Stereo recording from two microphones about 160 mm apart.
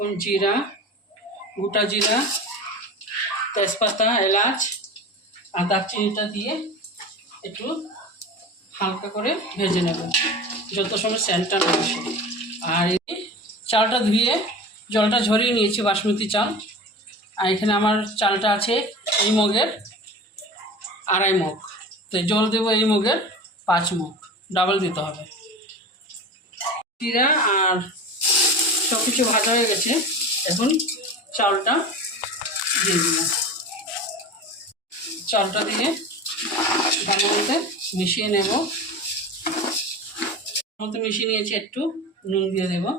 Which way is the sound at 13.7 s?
35° left (ahead or behind).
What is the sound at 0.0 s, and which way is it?
Speech, 60° left (ahead or behind).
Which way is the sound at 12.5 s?
50° left (ahead or behind).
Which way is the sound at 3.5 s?
50° left (ahead or behind).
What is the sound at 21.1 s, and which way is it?
Speech, 50° left (ahead or behind).